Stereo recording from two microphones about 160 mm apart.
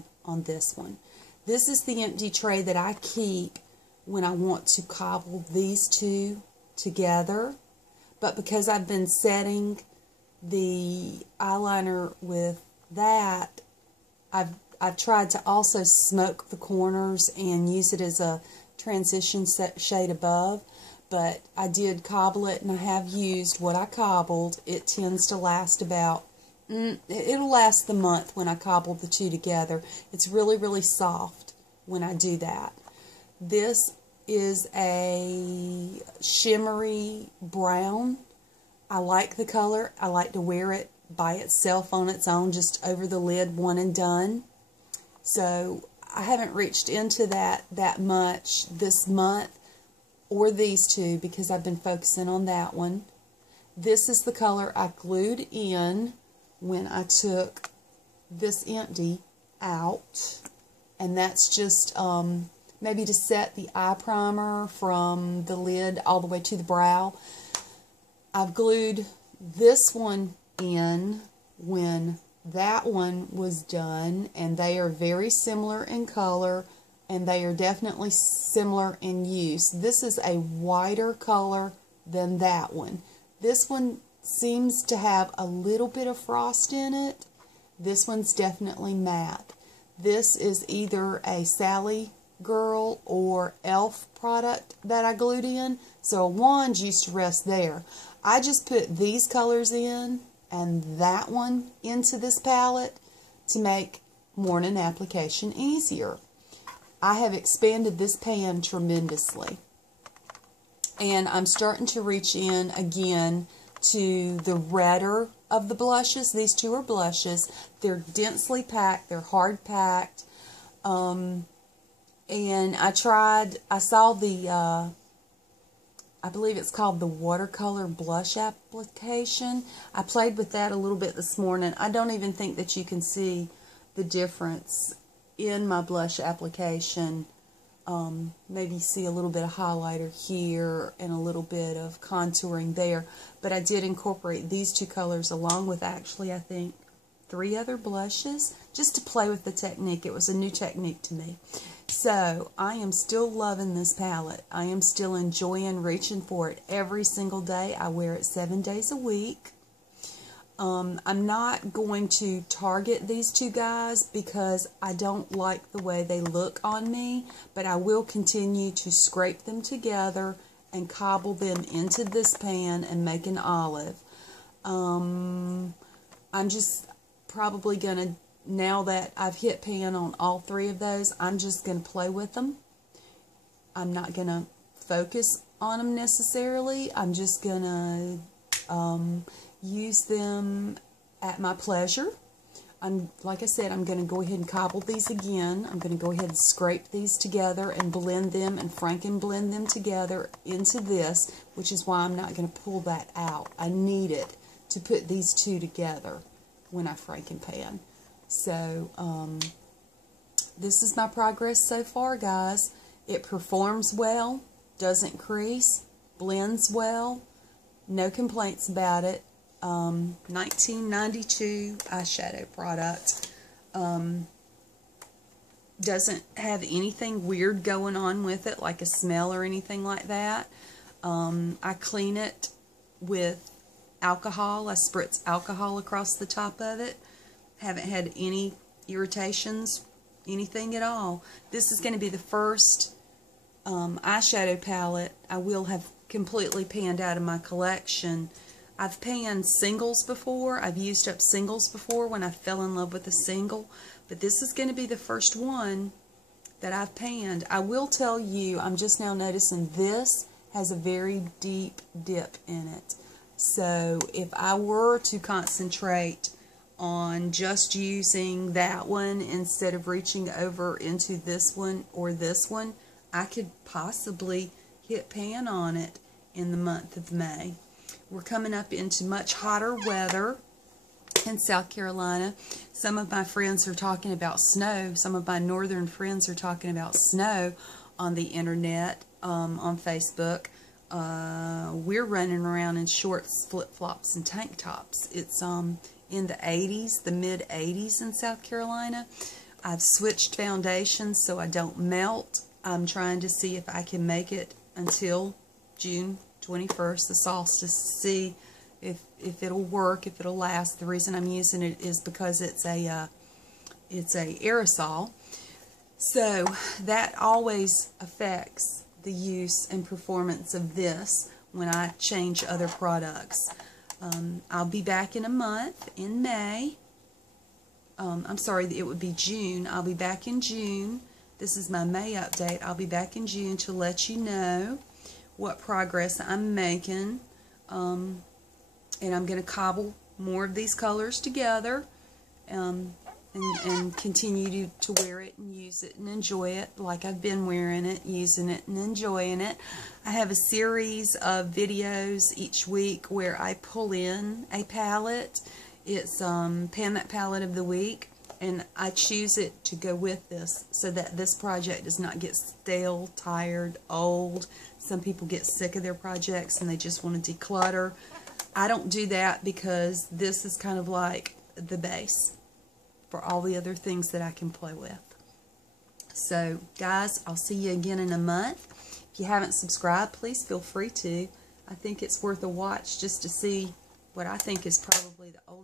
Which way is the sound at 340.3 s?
5° left (ahead or behind).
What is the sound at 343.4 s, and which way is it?
Speech, 15° right (ahead or behind).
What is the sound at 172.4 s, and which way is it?
A woman's voice, 20° left (ahead or behind).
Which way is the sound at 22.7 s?
25° left (ahead or behind).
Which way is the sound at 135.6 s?
15° left (ahead or behind).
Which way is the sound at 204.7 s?
20° left (ahead or behind).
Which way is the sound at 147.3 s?
20° left (ahead or behind).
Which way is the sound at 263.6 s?
30° left (ahead or behind).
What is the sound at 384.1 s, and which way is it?
A woman's voice, 5° left (ahead or behind).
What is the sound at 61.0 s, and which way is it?
A woman's voice, 25° left (ahead or behind).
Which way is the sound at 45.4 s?
25° left (ahead or behind).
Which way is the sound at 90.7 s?
25° left (ahead or behind).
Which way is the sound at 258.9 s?
20° left (ahead or behind).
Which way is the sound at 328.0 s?
Centre (ahead or behind).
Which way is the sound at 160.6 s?
20° left (ahead or behind).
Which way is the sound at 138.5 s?
20° left (ahead or behind).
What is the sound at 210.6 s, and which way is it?
A woman's voice, 25° left (ahead or behind).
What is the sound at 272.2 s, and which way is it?
A woman's voice, 10° left (ahead or behind).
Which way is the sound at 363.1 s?
5° left (ahead or behind).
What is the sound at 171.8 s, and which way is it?
Speech, centre (ahead or behind).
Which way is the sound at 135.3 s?
25° left (ahead or behind).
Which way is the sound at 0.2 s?
25° left (ahead or behind).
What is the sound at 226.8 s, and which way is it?
A woman's voice, 10° left (ahead or behind).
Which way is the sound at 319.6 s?
5° right (ahead or behind).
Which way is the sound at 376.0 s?
Centre (ahead or behind).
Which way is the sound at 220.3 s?
Centre (ahead or behind).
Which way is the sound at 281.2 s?
5° left (ahead or behind).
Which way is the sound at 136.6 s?
20° left (ahead or behind).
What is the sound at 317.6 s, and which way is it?
Speech, 5° left (ahead or behind).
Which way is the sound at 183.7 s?
20° left (ahead or behind).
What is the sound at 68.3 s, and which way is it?
A woman's voice, 25° left (ahead or behind).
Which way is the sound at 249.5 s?
5° left (ahead or behind).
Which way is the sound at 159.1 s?
25° left (ahead or behind).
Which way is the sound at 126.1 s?
25° left (ahead or behind).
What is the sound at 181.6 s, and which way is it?
A woman's voice, 25° left (ahead or behind).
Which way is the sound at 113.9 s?
25° left (ahead or behind).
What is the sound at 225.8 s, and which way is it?
Speech, 5° left (ahead or behind).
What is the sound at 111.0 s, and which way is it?
Speech, 30° left (ahead or behind).